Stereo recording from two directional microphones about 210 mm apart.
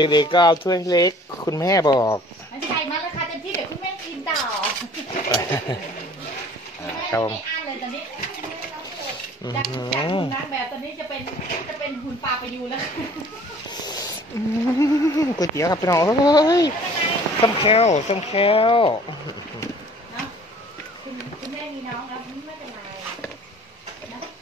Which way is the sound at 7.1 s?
10° left (ahead or behind).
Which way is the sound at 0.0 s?
20° left (ahead or behind).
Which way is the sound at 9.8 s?
20° left (ahead or behind).